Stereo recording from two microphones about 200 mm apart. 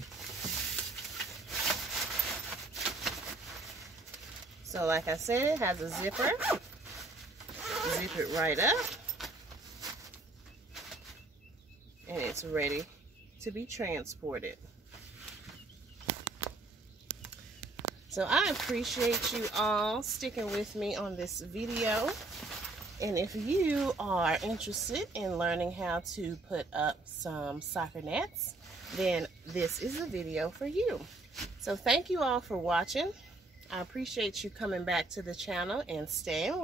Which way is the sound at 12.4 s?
15° right (ahead or behind).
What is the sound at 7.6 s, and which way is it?
Zipper, centre (ahead or behind).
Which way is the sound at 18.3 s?
Centre (ahead or behind).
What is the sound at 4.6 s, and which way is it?
Speech, 15° right (ahead or behind).